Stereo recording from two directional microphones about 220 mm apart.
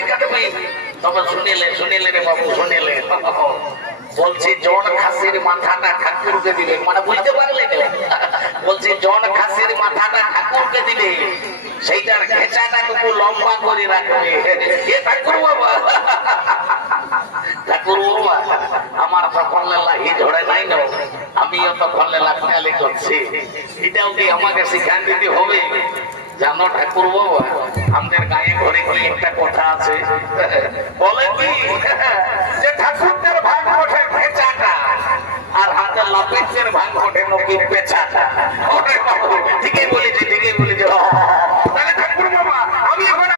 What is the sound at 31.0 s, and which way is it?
A man's voice, 15° left (ahead or behind).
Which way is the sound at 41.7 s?
15° left (ahead or behind).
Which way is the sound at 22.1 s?
20° left (ahead or behind).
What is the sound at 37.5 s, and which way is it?
A man's voice, 15° left (ahead or behind).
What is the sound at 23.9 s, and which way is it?
Speech, 20° left (ahead or behind).